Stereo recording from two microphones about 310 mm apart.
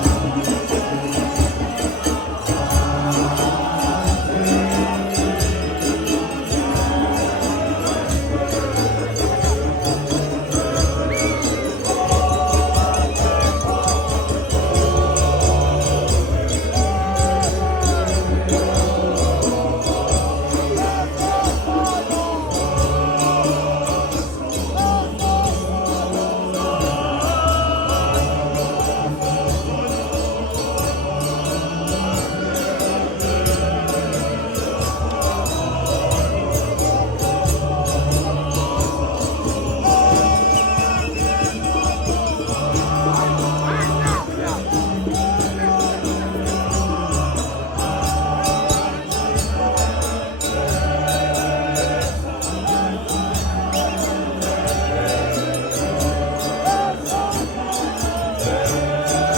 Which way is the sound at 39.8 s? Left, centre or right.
Left.